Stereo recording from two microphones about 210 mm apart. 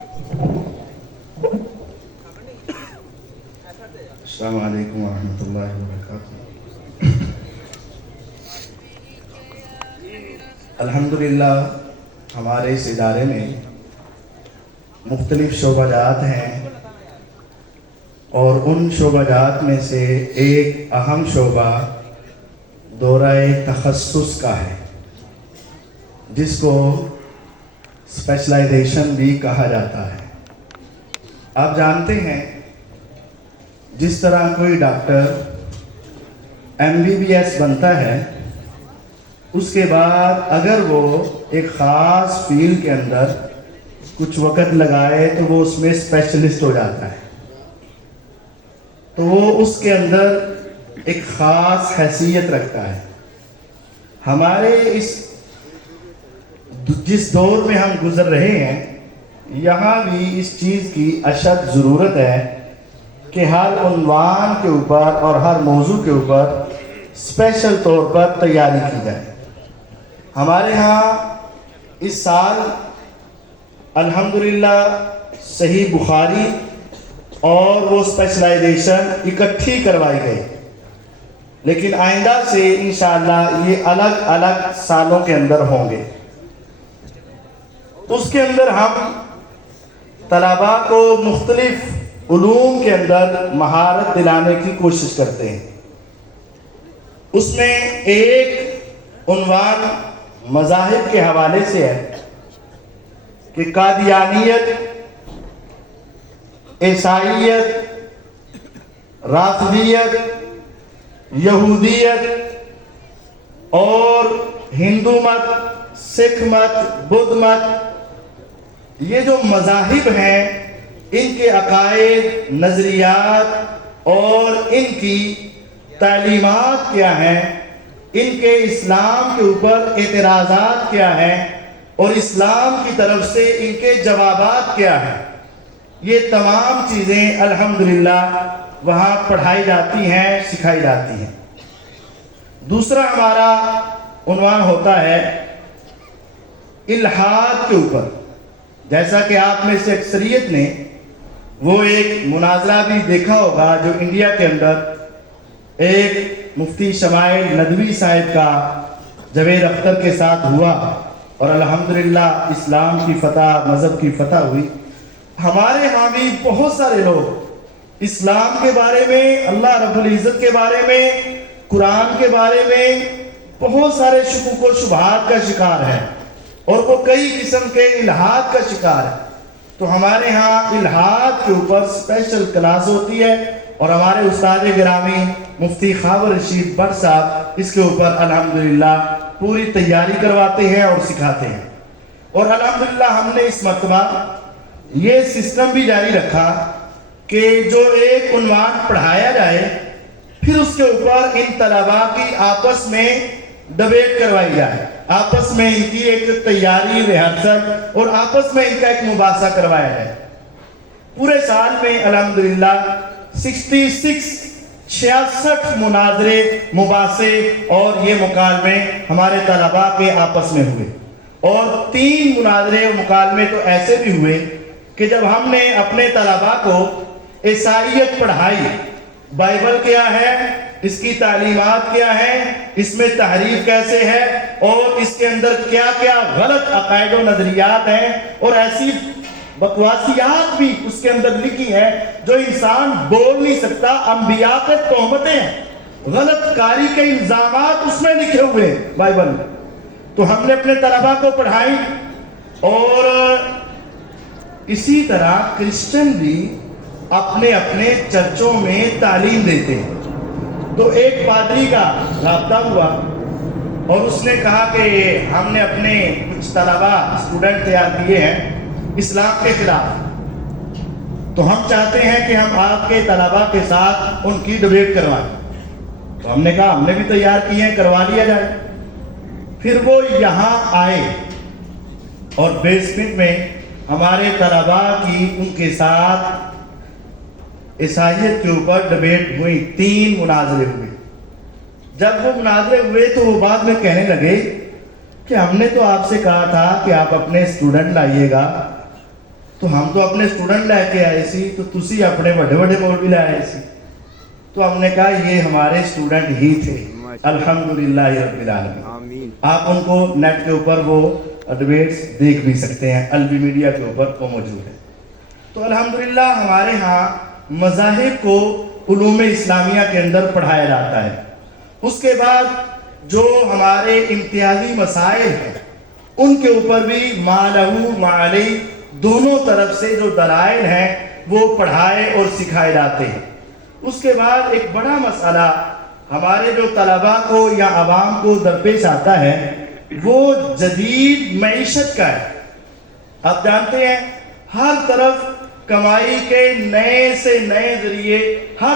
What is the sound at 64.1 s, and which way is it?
A man's voice, 20° right (ahead or behind).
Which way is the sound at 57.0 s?
50° right (ahead or behind).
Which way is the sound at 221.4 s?
45° right (ahead or behind).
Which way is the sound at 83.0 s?
25° left (ahead or behind).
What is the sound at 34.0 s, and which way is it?
Speech, 50° right (ahead or behind).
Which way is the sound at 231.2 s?
45° right (ahead or behind).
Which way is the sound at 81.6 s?
40° left (ahead or behind).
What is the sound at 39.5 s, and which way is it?
Speech, 50° right (ahead or behind).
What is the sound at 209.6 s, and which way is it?
A man's voice, 45° right (ahead or behind).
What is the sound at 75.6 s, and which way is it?
A man's voice, 40° left (ahead or behind).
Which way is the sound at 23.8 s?
50° right (ahead or behind).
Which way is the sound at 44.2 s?
55° right (ahead or behind).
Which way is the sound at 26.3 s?
50° right (ahead or behind).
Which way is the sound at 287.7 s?
45° right (ahead or behind).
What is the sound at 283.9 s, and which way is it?
Speech, 45° right (ahead or behind).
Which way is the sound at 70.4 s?
15° left (ahead or behind).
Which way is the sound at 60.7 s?
40° right (ahead or behind).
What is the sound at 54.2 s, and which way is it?
Speech, 45° right (ahead or behind).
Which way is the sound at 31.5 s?
50° right (ahead or behind).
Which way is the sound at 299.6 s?
50° right (ahead or behind).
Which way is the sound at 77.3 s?
40° left (ahead or behind).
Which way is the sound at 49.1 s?
45° right (ahead or behind).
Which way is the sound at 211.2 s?
45° right (ahead or behind).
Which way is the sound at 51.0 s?
50° right (ahead or behind).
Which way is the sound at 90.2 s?
10° left (ahead or behind).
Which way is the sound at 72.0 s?
25° left (ahead or behind).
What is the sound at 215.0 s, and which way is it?
A man's voice, 45° right (ahead or behind).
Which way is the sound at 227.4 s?
50° right (ahead or behind).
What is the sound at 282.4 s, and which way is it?
Speech, 45° right (ahead or behind).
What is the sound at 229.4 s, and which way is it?
A man's voice, 45° right (ahead or behind).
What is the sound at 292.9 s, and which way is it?
Speech, 45° right (ahead or behind).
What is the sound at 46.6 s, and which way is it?
Speech, 50° right (ahead or behind).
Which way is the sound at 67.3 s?
Centre (ahead or behind).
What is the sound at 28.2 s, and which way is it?
Speech, 50° right (ahead or behind).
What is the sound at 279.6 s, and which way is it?
Speech, 45° right (ahead or behind).